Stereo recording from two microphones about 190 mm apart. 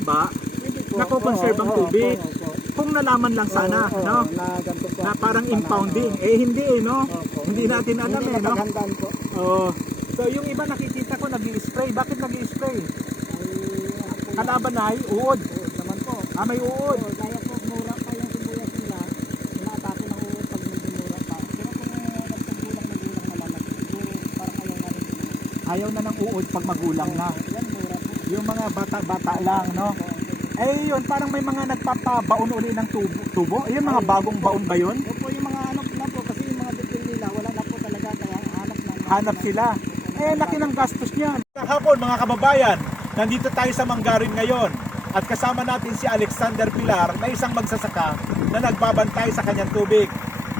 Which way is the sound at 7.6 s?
15° right (ahead or behind).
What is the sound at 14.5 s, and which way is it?
Speech, 15° right (ahead or behind).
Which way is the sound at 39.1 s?
15° right (ahead or behind).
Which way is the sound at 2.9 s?
20° right (ahead or behind).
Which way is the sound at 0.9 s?
10° right (ahead or behind).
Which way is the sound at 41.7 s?
Centre (ahead or behind).